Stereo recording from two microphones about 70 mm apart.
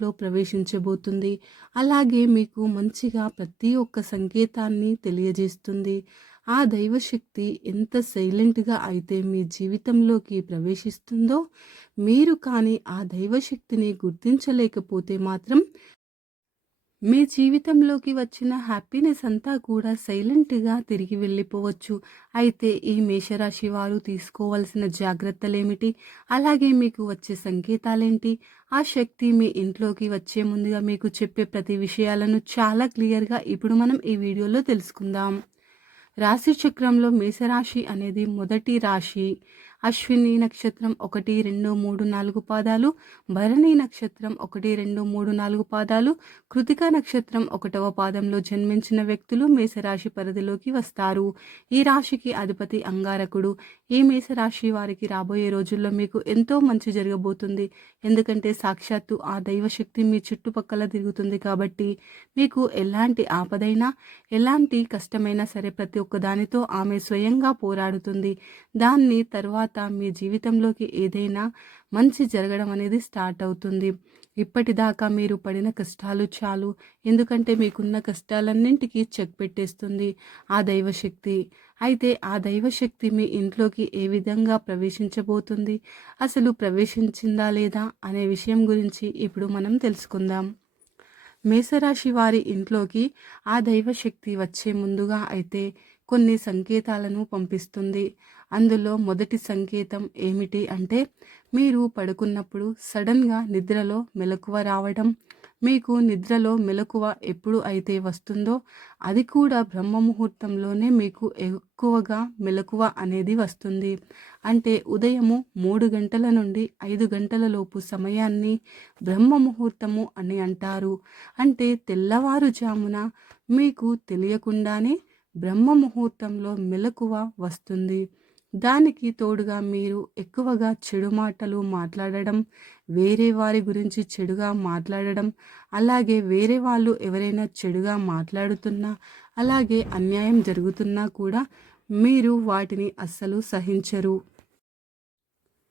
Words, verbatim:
లైఫ్లో ప్రవేశించబోతుంది. అలాగే మీకు మంచిగా ప్రతి ఒక్క సంకేతాన్ని తెలియజేస్తుంది. ఆ దైవశక్తి ఎంత సైలెంట్గా అయితే మీ జీవితంలోకి ప్రవేశిస్తుందో, మీరు కానీ ఆ దైవశక్తిని గుర్తించలేకపోతే మాత్రం మీ జీవితంలోకి వచ్చిన హ్యాపీనెస్ అంతా కూడా సైలెంట్గా తిరిగి వెళ్ళిపోవచ్చు. అయితే ఈ మేషరాశి వారు తీసుకోవాల్సిన జాగ్రత్తలేమిటి, అలాగే మీకు వచ్చే సంకేతాలేంటి, ఆ శక్తి మీ ఇంట్లోకి వచ్చే ముందుగా మీకు చెప్పే ప్రతి విషయాలను చాలా క్లియర్గా ఇప్పుడు మనం ఈ వీడియోలో తెలుసుకుందాం. రాశి చక్రంలో మేషరాశి అనేది మొదటి రాశి. అశ్విని నక్షత్రం ఒకటి రెండు మూడు నాలుగు పాదాలు, భరణి నక్షత్రం ఒకటి రెండు మూడు నాలుగు పాదాలు, కృతిక నక్షత్రం ఒకటవ పాదంలో జన్మించిన వ్యక్తులు మేషరాశి పరిధిలోకి వస్తారు. ఈ రాశికి అధిపతి అంగారకుడు. ఈ మేషరాశి వారికి రాబోయే రోజుల్లో మీకు ఎంతో మంచి జరగబోతుంది. ఎందుకంటే సాక్షాత్తు ఆ దైవశక్తి మీ చుట్టుపక్కల తిరుగుతుంది కాబట్టి మీకు ఎలాంటి ఆపదైనా ఎలాంటి కష్టమైనా సరే ప్రతి ఒక్క దానితో ఆమె స్వయంగా పోరాడుతుంది. దాన్ని తర్వాత మీ జీవితంలోకి ఏదైనా మంచి జరగడం అనేది స్టార్ట్ అవుతుంది. ఇప్పటిదాకా మీరు పడిన కష్టాలు చాలు, ఎందుకంటే మీకున్న కష్టాలన్నింటికీ చెక్ పెట్టేస్తుంది ఆ దైవశక్తి. అయితే ఆ దైవశక్తి మీ ఇంట్లోకి ఏ విధంగా ప్రవేశించబోతుంది, అసలు ప్రవేశించిందా లేదా అనే విషయం గురించి ఇప్పుడు మనం తెలుసుకుందాం. మేషరాశి వారి ఇంట్లోకి ఆ దైవశక్తి వచ్చే ముందుగా అయితే కొన్ని సంకేతాలను పంపిస్తుంది. అందులో మొదటి సంకేతం ఏమిటి అంటే, మీరు పడుకున్నప్పుడు సడన్గా నిద్రలో మెలకువ రావడం. మీకు నిద్రలో మెలకువ ఎప్పుడు అయితే వస్తుందో అది కూడా బ్రహ్మ ముహూర్తంలోనే మీకు ఎక్కువగా మెలకువ అనేది వస్తుంది. అంటే ఉదయము మూడు గంటల నుండి ఐదు గంటల లోపు సమయాన్ని బ్రహ్మ ముహూర్తము అని అంటారు. అంటే తెల్లవారుజామున మీకు తెలియకుండానే బ్రహ్మ ముహూర్తంలో మెలకువ వస్తుంది. దానికి తోడుగా మీరు ఎక్కువగా చెడు మాటలు మాట్లాడడం, వేరే వారి గురించి చెడుగా మాట్లాడడం, అలాగే వేరే వాళ్ళు ఎవరైనా చెడుగా మాట్లాడుతున్నా, అలాగే అన్యాయం జరుగుతున్నా కూడా మీరు వాటిని అస్సలు సహించరు.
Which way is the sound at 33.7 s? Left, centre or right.
Centre.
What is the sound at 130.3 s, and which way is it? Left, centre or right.
Speech, right.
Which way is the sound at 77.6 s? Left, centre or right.
Right.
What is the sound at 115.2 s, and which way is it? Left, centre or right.
Speech, centre.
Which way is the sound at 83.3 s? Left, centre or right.
Right.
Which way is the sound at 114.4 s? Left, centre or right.
Right.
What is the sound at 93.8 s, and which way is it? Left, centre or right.
A woman's voice, right.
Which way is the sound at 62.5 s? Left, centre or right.
Right.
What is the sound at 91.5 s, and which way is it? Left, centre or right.
Speech, right.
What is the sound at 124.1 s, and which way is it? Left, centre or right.
Speech, right.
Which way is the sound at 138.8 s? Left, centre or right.
Right.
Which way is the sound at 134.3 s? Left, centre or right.
Right.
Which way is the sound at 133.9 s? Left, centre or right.
Right.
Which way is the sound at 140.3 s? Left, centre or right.
Right.